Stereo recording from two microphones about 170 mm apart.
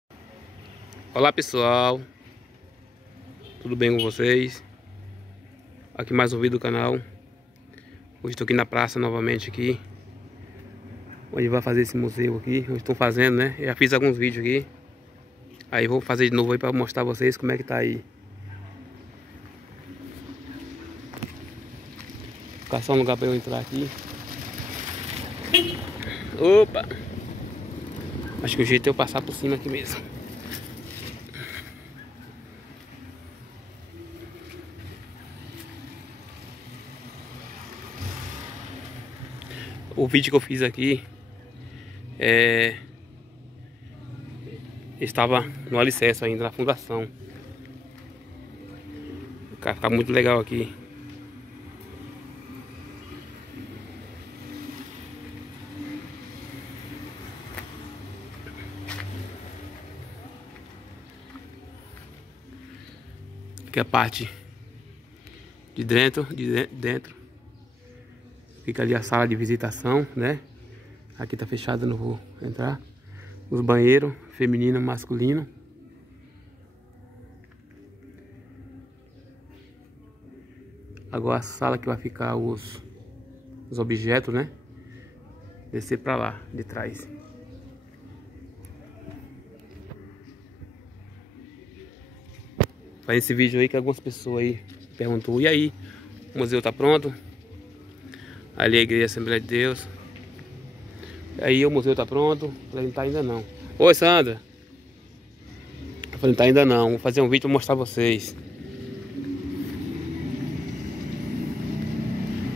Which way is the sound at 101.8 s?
20° right (ahead or behind).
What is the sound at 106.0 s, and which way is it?
Speech, 25° right (ahead or behind).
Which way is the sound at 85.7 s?
5° right (ahead or behind).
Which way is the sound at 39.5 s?
Centre (ahead or behind).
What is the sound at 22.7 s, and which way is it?
Speech, 35° right (ahead or behind).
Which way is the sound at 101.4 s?
10° right (ahead or behind).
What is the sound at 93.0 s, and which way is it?
Speech, 5° left (ahead or behind).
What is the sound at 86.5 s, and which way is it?
Speech, 15° left (ahead or behind).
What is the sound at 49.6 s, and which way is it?
Speech, 5° right (ahead or behind).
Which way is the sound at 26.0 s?
Centre (ahead or behind).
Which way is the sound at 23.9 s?
55° right (ahead or behind).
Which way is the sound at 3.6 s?
Centre (ahead or behind).